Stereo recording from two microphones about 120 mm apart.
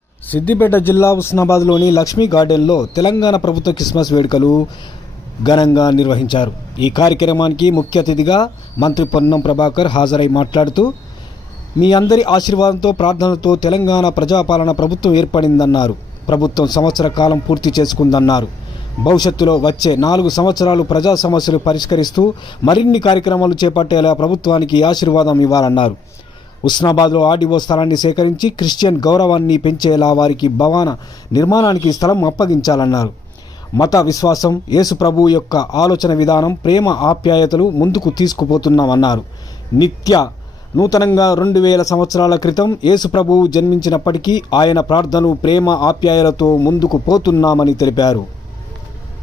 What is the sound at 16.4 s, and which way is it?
Speech, 35° left (ahead or behind).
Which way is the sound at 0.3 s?
15° left (ahead or behind).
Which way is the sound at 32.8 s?
30° left (ahead or behind).